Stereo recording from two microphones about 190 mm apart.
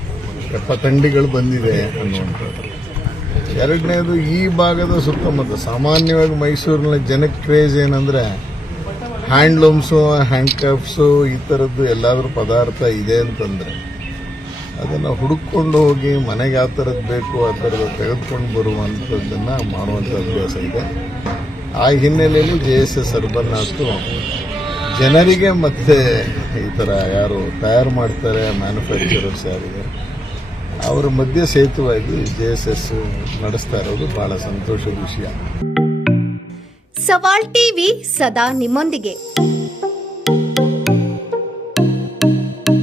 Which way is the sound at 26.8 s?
25° left (ahead or behind).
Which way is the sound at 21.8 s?
20° left (ahead or behind).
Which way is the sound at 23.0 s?
Centre (ahead or behind).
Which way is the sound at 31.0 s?
20° left (ahead or behind).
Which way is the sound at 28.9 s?
45° left (ahead or behind).